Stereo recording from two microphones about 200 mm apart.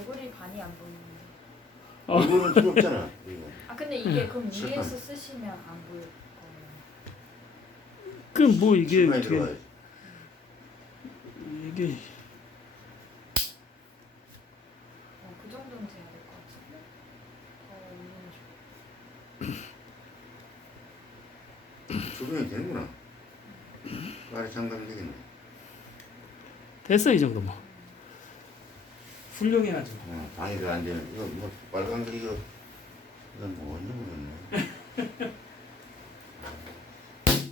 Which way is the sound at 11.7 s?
40° left (ahead or behind).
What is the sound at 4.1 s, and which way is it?
Speech, 60° left (ahead or behind).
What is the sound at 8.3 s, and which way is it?
Speech, 35° left (ahead or behind).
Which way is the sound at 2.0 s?
30° left (ahead or behind).